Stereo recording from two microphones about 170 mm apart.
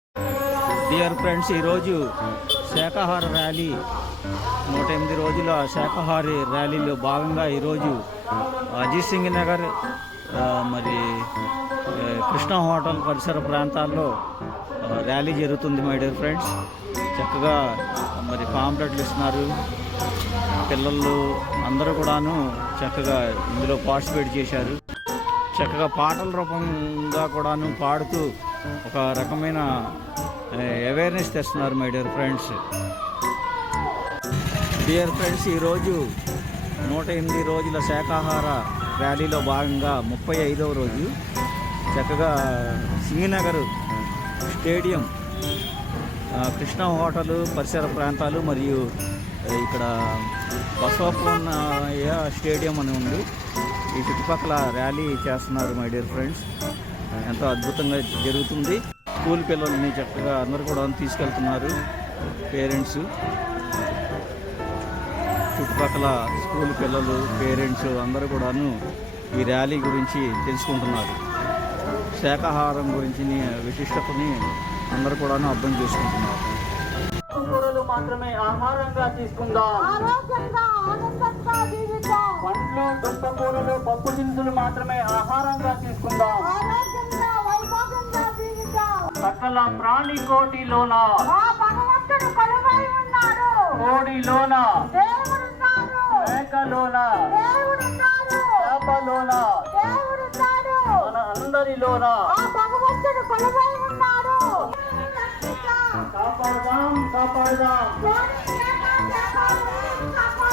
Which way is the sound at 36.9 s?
5° right (ahead or behind).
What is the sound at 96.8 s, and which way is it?
Speech, 10° right (ahead or behind).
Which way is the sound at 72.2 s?
5° right (ahead or behind).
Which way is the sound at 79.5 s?
20° right (ahead or behind).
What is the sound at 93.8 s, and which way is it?
Speech, 5° right (ahead or behind).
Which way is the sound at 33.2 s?
Centre (ahead or behind).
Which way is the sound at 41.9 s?
Centre (ahead or behind).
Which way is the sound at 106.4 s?
Centre (ahead or behind).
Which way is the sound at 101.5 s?
5° right (ahead or behind).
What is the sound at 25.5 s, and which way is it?
Speech, 10° right (ahead or behind).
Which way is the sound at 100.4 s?
Centre (ahead or behind).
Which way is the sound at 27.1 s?
Centre (ahead or behind).